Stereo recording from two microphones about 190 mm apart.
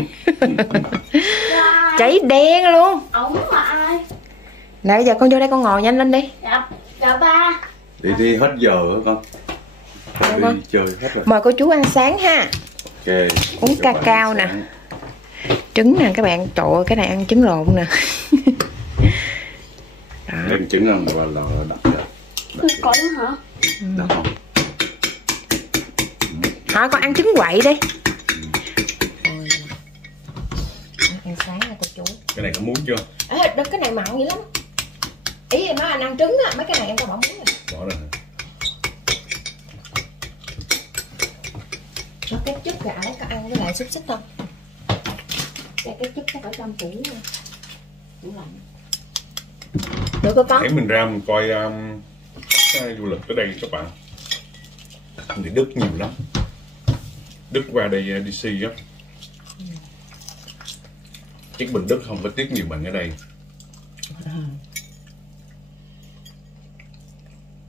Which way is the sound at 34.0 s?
5° right (ahead or behind).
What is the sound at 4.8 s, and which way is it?
Speech, 15° right (ahead or behind).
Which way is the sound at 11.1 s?
15° right (ahead or behind).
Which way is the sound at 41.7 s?
5° right (ahead or behind).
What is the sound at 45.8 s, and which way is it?
Speech, 5° right (ahead or behind).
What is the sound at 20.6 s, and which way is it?
Speech, 25° right (ahead or behind).